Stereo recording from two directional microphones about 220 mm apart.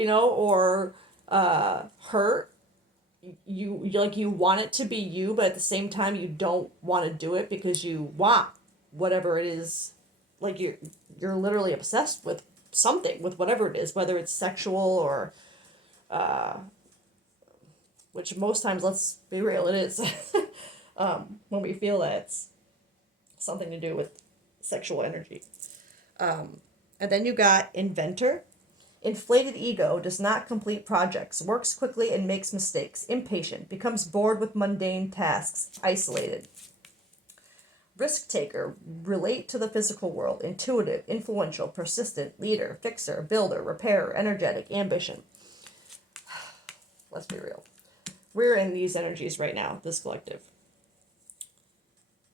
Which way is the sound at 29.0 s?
15° right (ahead or behind).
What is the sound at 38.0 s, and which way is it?
A woman's voice, 10° right (ahead or behind).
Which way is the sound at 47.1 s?
15° right (ahead or behind).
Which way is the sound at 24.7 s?
30° right (ahead or behind).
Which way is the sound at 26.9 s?
40° right (ahead or behind).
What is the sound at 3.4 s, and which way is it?
Speech, 25° right (ahead or behind).